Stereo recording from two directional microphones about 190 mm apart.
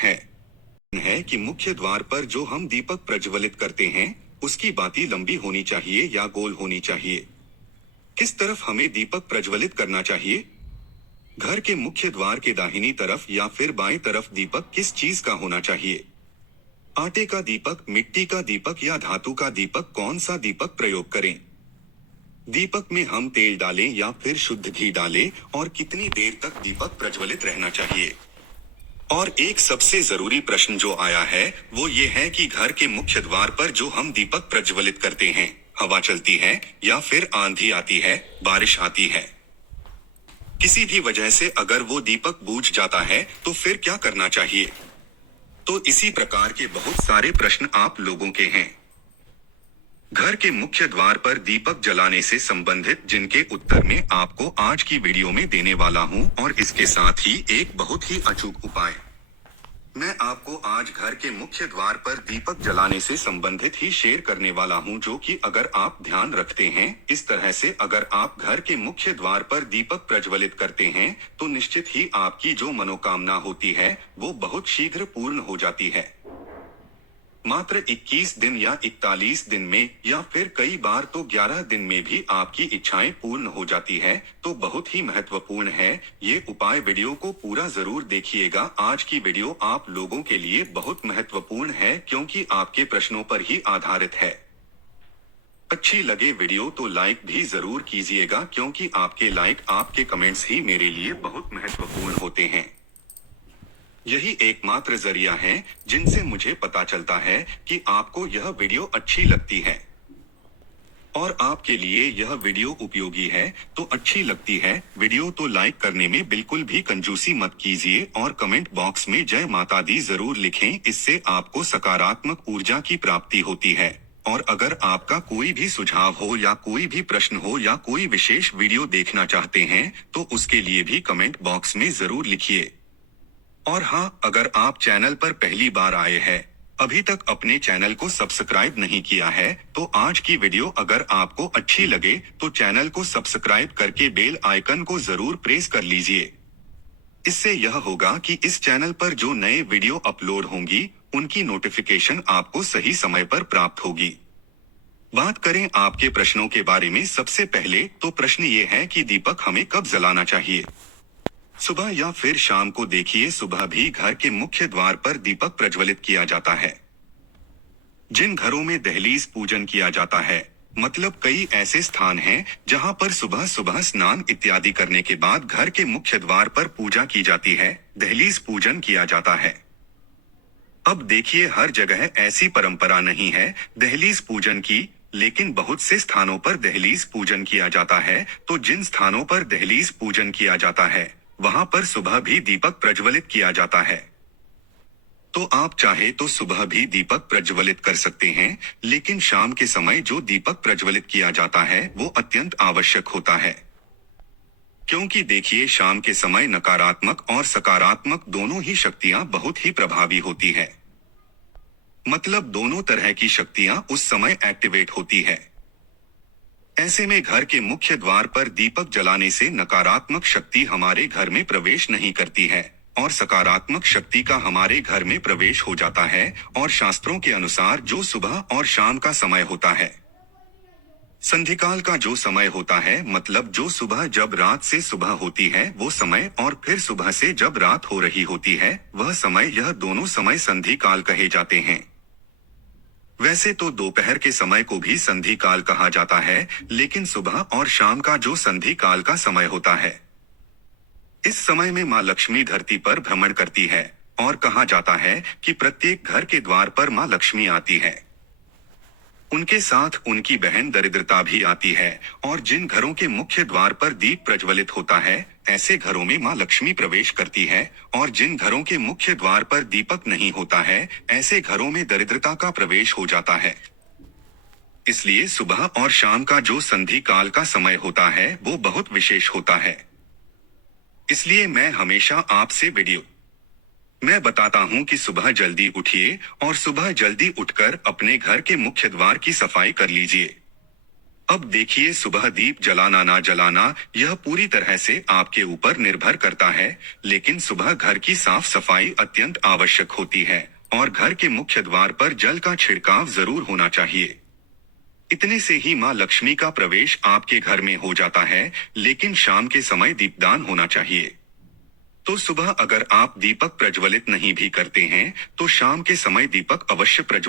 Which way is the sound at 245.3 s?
20° right (ahead or behind).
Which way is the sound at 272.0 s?
45° right (ahead or behind).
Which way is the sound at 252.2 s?
45° right (ahead or behind).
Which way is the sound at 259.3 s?
40° right (ahead or behind).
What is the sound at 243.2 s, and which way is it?
Speech, 20° right (ahead or behind).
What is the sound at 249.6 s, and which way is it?
Speech, 20° right (ahead or behind).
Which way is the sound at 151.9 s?
15° right (ahead or behind).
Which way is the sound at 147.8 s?
15° right (ahead or behind).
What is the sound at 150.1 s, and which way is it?
A man's voice, 15° right (ahead or behind).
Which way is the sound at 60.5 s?
35° right (ahead or behind).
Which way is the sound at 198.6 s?
20° right (ahead or behind).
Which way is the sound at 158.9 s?
40° right (ahead or behind).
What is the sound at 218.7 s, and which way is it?
A man's voice, 20° right (ahead or behind).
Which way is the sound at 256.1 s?
20° right (ahead or behind).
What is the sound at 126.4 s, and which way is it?
Speech, 20° right (ahead or behind).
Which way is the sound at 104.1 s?
35° right (ahead or behind).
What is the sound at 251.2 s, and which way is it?
Speech, 45° right (ahead or behind).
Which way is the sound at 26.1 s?
30° right (ahead or behind).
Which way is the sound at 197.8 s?
20° right (ahead or behind).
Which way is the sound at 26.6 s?
20° right (ahead or behind).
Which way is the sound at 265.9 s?
45° right (ahead or behind).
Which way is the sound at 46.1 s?
40° right (ahead or behind).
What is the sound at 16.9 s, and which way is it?
A man's voice, 35° right (ahead or behind).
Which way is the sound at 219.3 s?
40° right (ahead or behind).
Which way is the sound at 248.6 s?
45° right (ahead or behind).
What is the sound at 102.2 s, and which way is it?
Speech, 30° right (ahead or behind).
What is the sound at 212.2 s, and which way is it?
A man's voice, 20° right (ahead or behind).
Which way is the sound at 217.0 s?
45° right (ahead or behind).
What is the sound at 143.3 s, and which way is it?
Speech, 40° right (ahead or behind).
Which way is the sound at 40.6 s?
10° right (ahead or behind).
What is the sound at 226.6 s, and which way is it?
Speech, 45° right (ahead or behind).